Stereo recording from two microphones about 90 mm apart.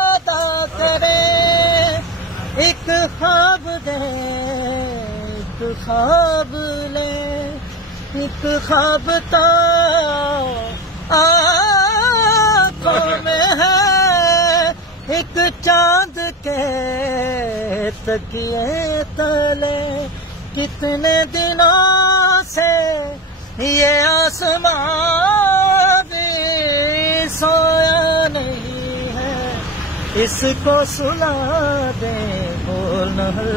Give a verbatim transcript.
वादा करे एक ख्वाब दे एक ख्वाब ले एक ख्वाब तो आँखों में है एक चांद के तकिए तले कितने दिनों से ये आसमां भी सोया नहीं है इसको सुला दे बोल न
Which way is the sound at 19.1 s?
50° left (ahead or behind).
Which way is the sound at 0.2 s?
40° left (ahead or behind).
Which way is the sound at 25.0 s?
15° left (ahead or behind).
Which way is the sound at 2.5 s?
45° left (ahead or behind).